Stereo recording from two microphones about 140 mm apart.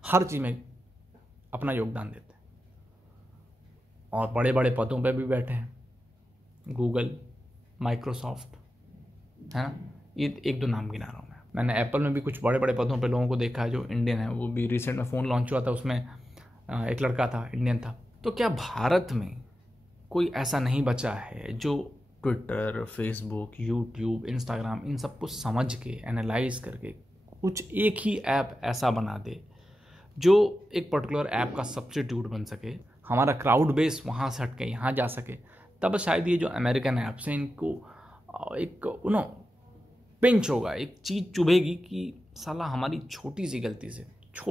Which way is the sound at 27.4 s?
20° right (ahead or behind).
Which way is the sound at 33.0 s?
15° right (ahead or behind).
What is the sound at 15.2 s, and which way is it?
Speech, 5° right (ahead or behind).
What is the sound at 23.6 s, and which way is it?
Speech, 5° right (ahead or behind).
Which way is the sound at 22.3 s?
10° left (ahead or behind).